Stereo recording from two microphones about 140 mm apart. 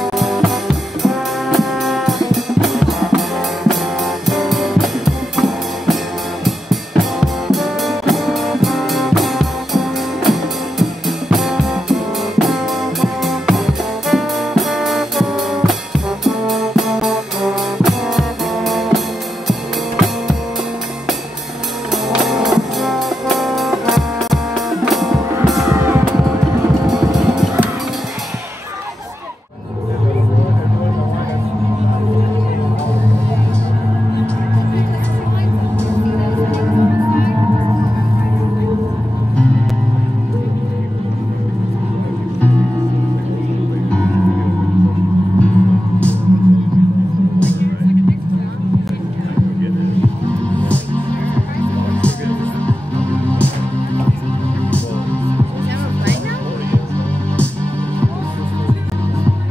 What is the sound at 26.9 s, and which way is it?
Music, centre (ahead or behind).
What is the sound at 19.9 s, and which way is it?
Music, centre (ahead or behind).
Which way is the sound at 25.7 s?
20° right (ahead or behind).